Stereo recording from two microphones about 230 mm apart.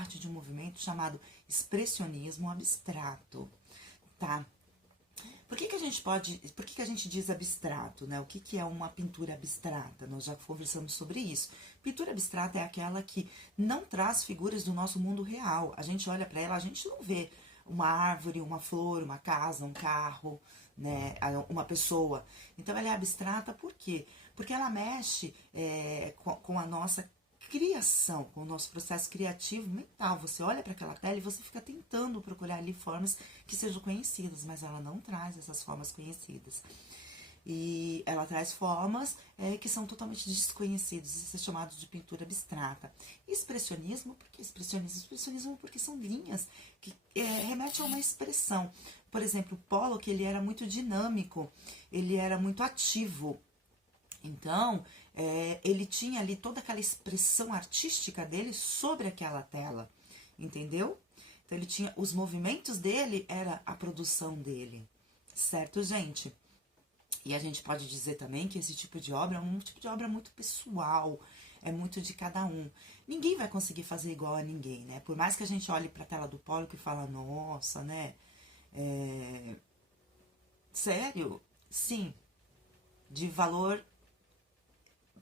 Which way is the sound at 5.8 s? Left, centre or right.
Right.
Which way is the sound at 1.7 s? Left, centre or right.
Right.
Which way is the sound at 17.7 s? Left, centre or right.
Right.